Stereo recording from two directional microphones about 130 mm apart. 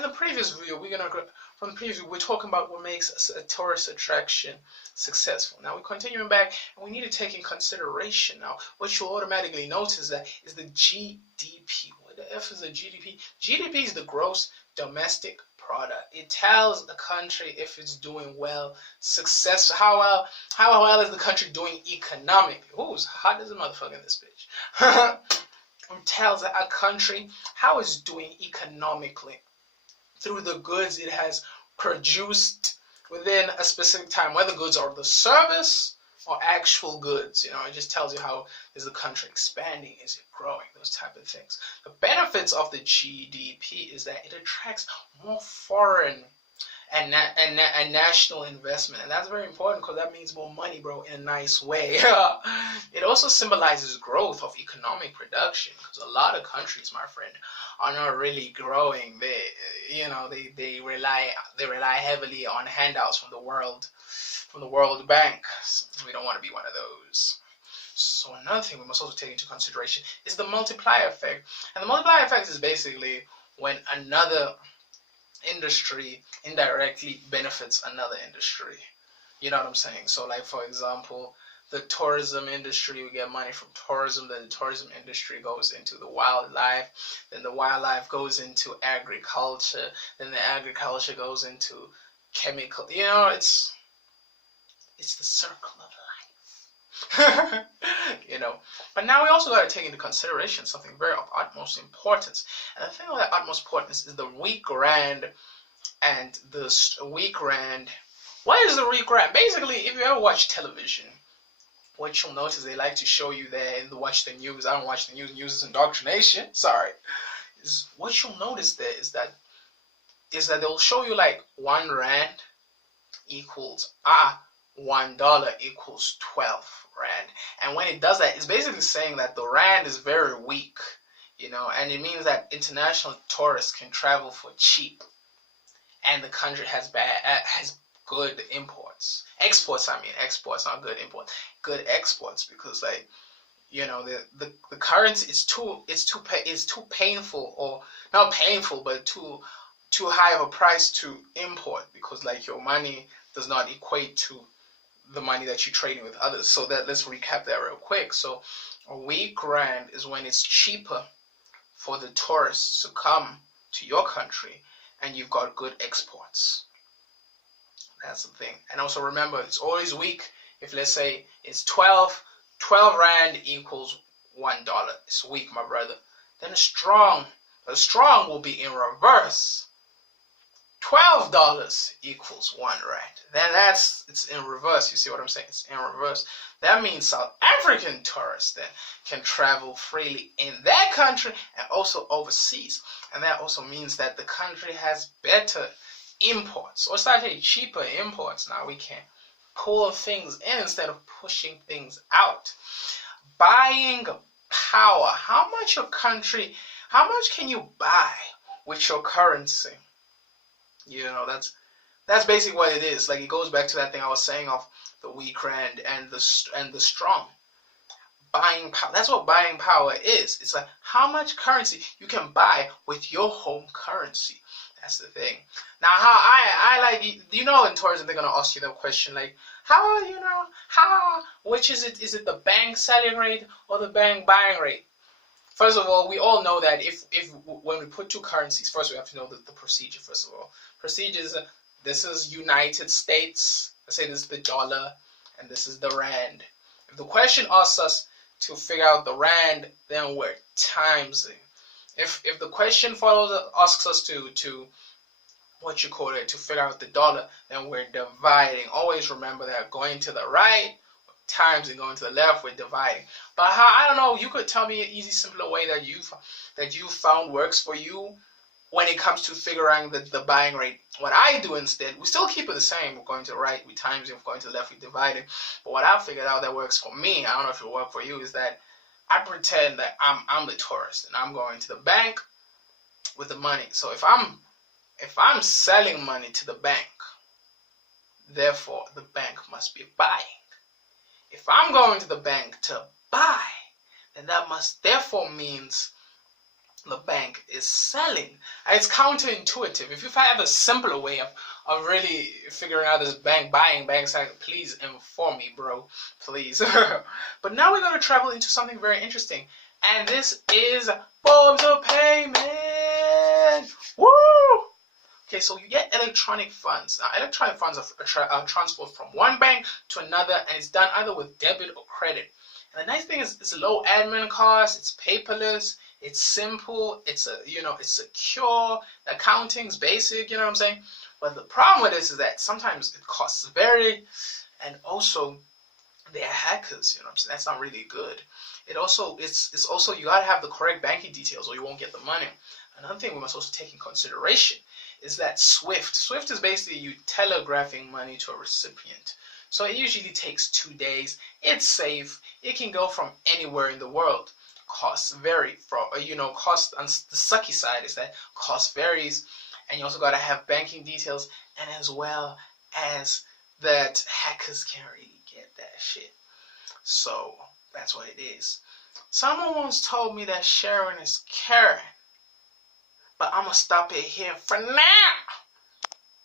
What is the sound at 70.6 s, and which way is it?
Speech, 20° left (ahead or behind).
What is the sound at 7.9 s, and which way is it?
Speech, 20° left (ahead or behind).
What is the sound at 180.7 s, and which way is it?
Speech, 20° left (ahead or behind).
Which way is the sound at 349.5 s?
20° left (ahead or behind).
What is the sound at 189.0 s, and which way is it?
Speech, 20° left (ahead or behind).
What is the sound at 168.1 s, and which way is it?
Speech, 15° left (ahead or behind).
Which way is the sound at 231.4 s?
20° left (ahead or behind).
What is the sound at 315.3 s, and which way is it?
Speech, 20° left (ahead or behind).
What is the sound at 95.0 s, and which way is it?
Speech, 20° left (ahead or behind).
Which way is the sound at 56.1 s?
25° left (ahead or behind).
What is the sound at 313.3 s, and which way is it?
Speech, 15° left (ahead or behind).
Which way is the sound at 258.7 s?
20° left (ahead or behind).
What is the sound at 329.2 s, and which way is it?
Speech, 20° left (ahead or behind).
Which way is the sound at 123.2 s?
20° left (ahead or behind).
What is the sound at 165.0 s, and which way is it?
Speech, 15° left (ahead or behind).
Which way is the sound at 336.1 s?
15° left (ahead or behind).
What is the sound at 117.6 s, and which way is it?
Speech, 15° left (ahead or behind).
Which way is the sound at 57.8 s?
25° left (ahead or behind).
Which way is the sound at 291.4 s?
20° left (ahead or behind).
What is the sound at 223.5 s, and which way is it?
Speech, 30° left (ahead or behind).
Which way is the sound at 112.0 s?
20° left (ahead or behind).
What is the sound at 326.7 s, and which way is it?
Speech, 25° left (ahead or behind).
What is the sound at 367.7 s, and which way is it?
Speech, 20° left (ahead or behind).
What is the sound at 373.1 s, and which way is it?
Speech, 20° left (ahead or behind).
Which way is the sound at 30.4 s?
20° left (ahead or behind).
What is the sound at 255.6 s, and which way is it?
Speech, 20° left (ahead or behind).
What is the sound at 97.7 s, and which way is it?
Throat clearing, 20° left (ahead or behind).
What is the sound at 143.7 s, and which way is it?
Speech, 20° left (ahead or behind).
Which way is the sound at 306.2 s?
15° left (ahead or behind).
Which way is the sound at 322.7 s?
25° left (ahead or behind).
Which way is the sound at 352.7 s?
15° left (ahead or behind).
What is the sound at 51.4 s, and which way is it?
Speech, 20° left (ahead or behind).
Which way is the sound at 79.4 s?
20° left (ahead or behind).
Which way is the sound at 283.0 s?
20° left (ahead or behind).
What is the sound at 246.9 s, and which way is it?
Speech, 20° left (ahead or behind).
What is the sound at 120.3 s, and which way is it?
Speech, 20° left (ahead or behind).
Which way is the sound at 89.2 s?
20° left (ahead or behind).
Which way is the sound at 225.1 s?
20° left (ahead or behind).